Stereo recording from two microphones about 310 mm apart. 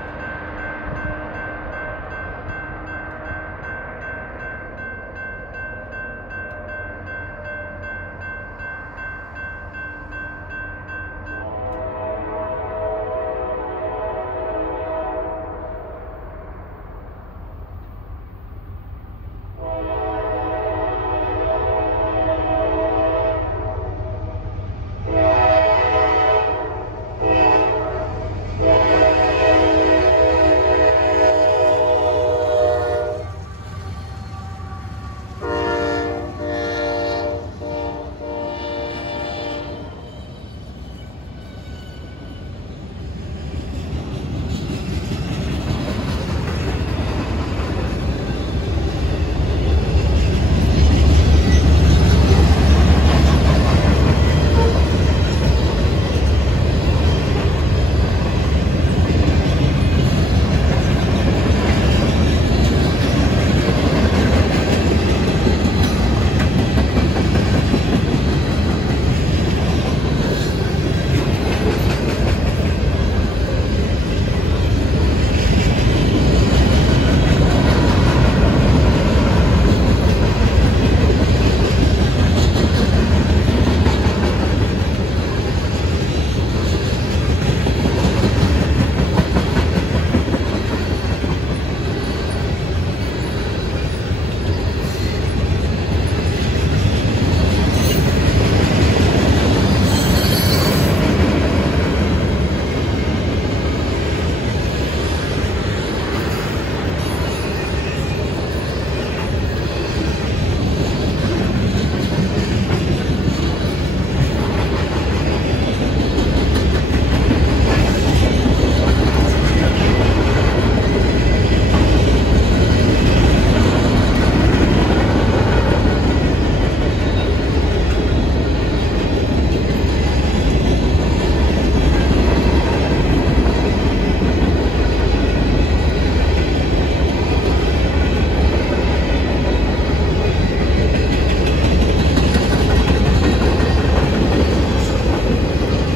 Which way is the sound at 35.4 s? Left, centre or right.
Centre.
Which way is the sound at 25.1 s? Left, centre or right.
Right.